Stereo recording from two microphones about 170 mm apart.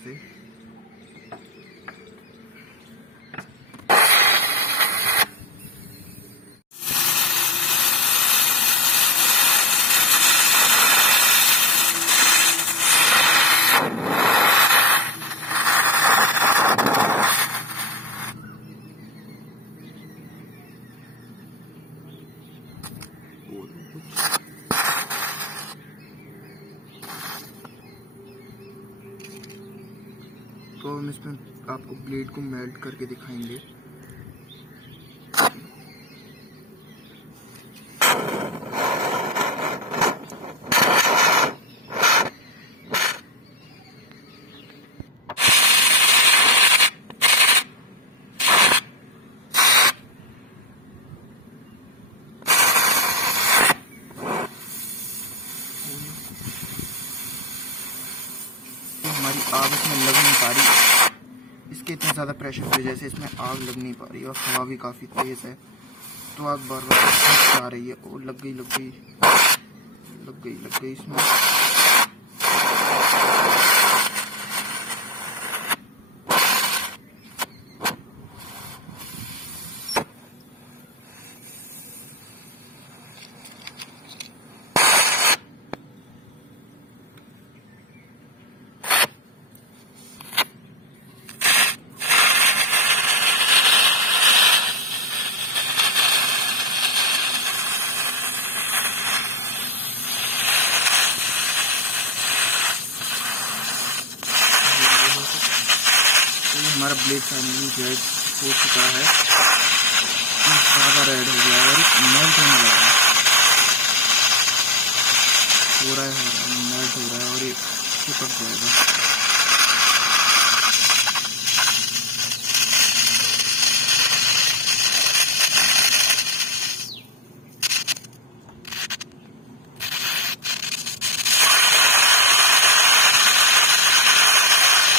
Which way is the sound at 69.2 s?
30° right (ahead or behind).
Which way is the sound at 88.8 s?
10° left (ahead or behind).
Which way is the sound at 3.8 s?
20° right (ahead or behind).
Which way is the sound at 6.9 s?
Centre (ahead or behind).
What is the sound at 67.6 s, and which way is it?
Speech, centre (ahead or behind).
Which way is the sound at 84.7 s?
15° right (ahead or behind).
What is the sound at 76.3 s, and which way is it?
Shatter, 25° right (ahead or behind).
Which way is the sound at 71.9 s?
25° right (ahead or behind).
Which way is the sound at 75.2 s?
15° right (ahead or behind).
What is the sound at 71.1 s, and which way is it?
Speech, 25° right (ahead or behind).